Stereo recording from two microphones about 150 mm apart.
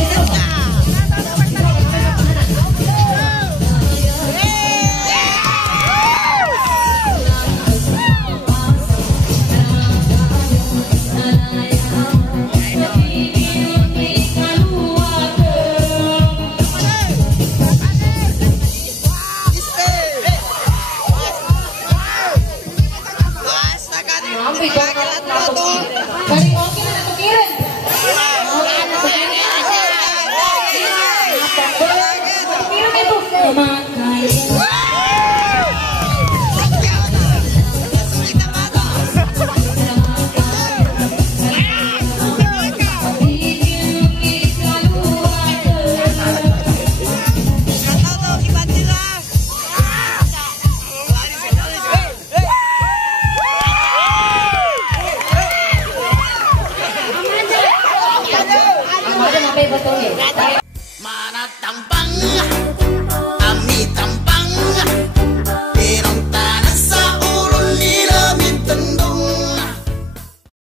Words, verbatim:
Mana tampang, kami tampang, pirang tanah sa ulo nila mitendong.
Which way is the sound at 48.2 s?
50° right (ahead or behind).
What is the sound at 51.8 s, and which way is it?
Music, 40° right (ahead or behind).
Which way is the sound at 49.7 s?
30° right (ahead or behind).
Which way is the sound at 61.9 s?
Centre (ahead or behind).